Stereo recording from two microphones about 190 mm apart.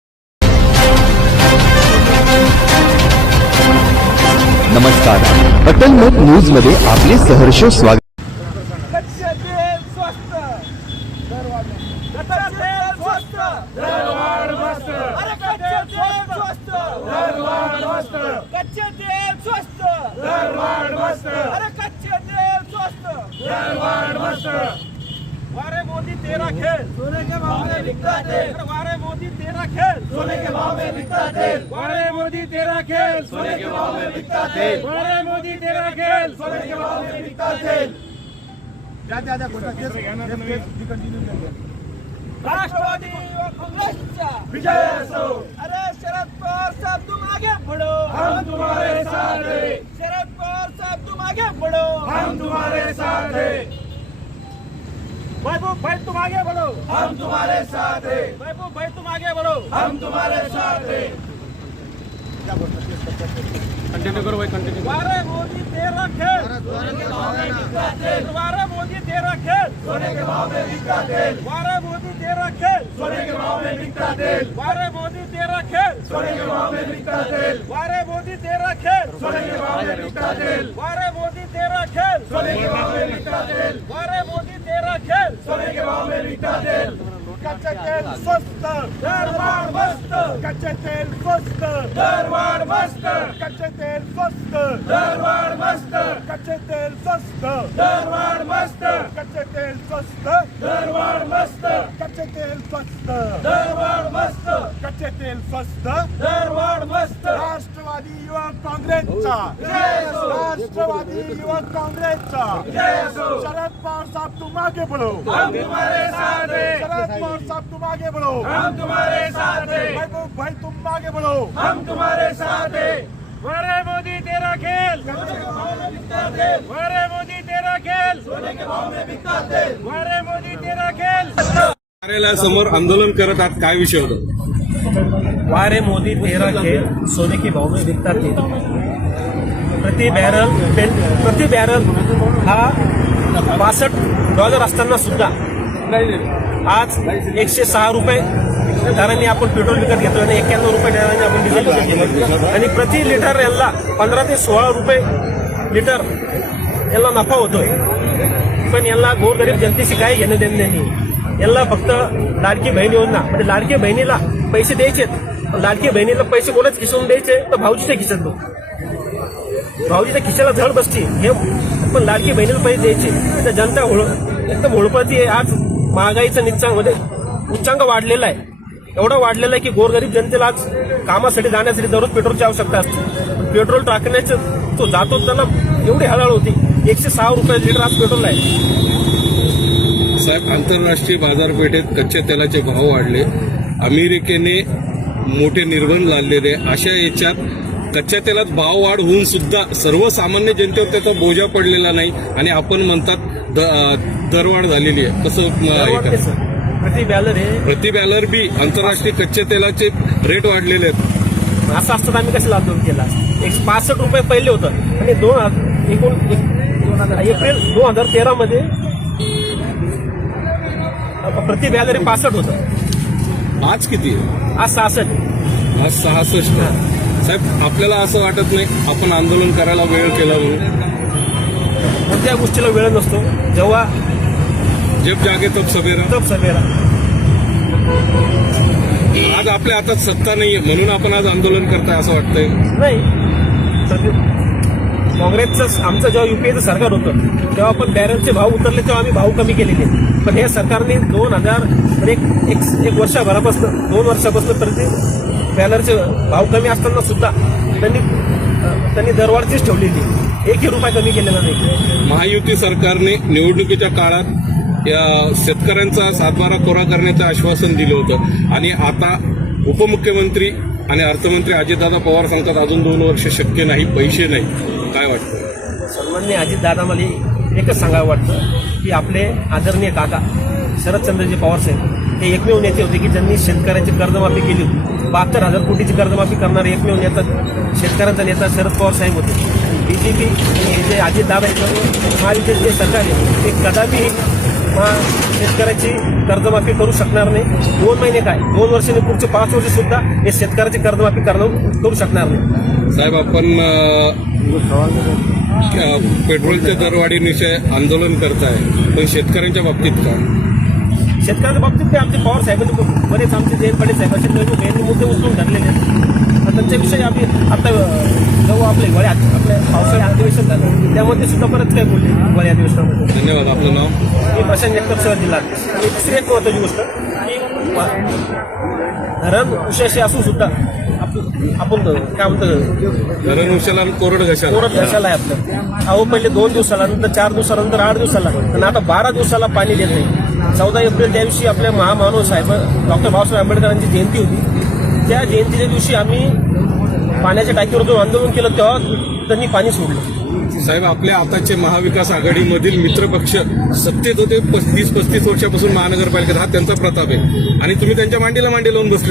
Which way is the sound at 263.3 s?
70° right (ahead or behind).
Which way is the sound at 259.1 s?
Centre (ahead or behind).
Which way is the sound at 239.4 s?
70° right (ahead or behind).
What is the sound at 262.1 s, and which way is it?
Speech, 70° right (ahead or behind).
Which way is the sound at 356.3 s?
70° right (ahead or behind).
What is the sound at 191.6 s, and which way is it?
Speech, 65° right (ahead or behind).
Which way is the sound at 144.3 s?
Centre (ahead or behind).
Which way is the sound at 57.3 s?
25° right (ahead or behind).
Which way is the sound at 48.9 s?
25° right (ahead or behind).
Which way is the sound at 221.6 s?
5° left (ahead or behind).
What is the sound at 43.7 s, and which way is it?
Vehicle, 30° right (ahead or behind).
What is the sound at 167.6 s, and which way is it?
Speech, 10° left (ahead or behind).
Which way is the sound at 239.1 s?
60° right (ahead or behind).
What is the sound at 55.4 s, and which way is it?
Speech, 5° right (ahead or behind).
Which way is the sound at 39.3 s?
10° right (ahead or behind).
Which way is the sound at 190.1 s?
65° right (ahead or behind).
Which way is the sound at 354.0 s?
70° right (ahead or behind).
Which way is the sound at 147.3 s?
Centre (ahead or behind).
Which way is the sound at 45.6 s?
20° right (ahead or behind).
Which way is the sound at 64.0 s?
5° right (ahead or behind).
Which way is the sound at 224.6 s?
10° left (ahead or behind).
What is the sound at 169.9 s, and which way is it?
Speech, 10° left (ahead or behind).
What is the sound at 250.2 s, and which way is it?
Speech, centre (ahead or behind).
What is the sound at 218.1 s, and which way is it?
Speech, 10° left (ahead or behind).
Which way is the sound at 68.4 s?
5° left (ahead or behind).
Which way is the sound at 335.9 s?
Centre (ahead or behind).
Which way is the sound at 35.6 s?
15° right (ahead or behind).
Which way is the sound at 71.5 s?
10° left (ahead or behind).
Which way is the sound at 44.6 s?
15° right (ahead or behind).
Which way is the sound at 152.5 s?
Centre (ahead or behind).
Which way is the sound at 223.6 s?
70° right (ahead or behind).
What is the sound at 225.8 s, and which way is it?
Speech, 70° right (ahead or behind).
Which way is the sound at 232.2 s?
Centre (ahead or behind).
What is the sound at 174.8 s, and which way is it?
Speech, 5° left (ahead or behind).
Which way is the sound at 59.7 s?
20° right (ahead or behind).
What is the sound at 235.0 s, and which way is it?
Speech, 70° right (ahead or behind).